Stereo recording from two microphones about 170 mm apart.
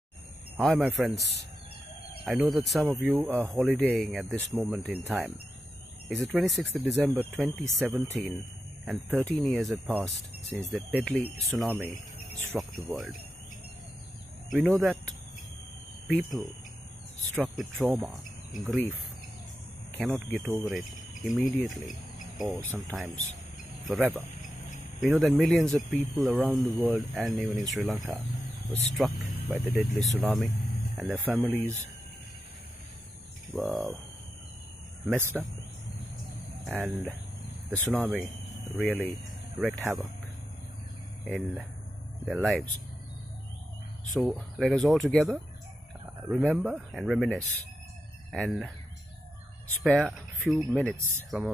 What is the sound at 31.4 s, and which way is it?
Speech, 5° left (ahead or behind).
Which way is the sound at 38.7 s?
5° left (ahead or behind).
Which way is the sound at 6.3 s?
Centre (ahead or behind).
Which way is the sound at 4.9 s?
10° right (ahead or behind).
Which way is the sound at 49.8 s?
5° left (ahead or behind).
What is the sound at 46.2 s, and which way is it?
Speech, 10° right (ahead or behind).